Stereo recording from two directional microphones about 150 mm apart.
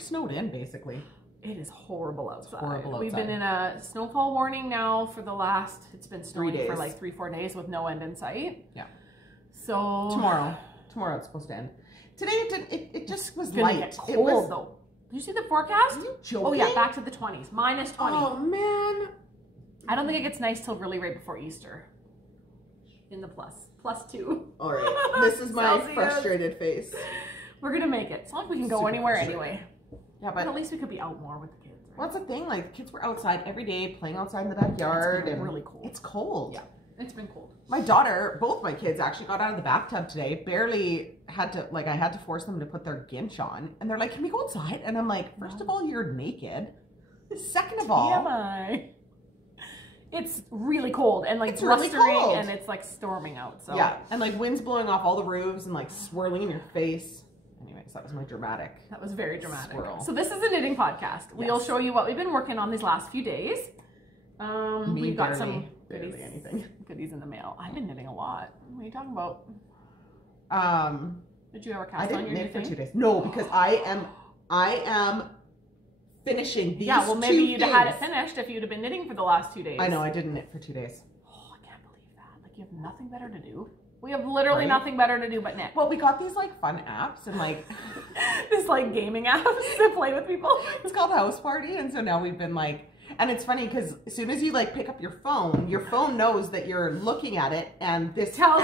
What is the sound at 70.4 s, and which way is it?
Speech, 30° left (ahead or behind).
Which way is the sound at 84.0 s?
15° right (ahead or behind).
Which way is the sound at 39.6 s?
30° left (ahead or behind).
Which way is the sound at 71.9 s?
25° left (ahead or behind).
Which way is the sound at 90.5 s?
30° left (ahead or behind).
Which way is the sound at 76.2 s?
35° left (ahead or behind).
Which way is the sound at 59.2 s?
20° right (ahead or behind).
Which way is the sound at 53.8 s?
30° left (ahead or behind).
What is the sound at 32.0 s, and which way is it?
A woman's voice, 25° left (ahead or behind).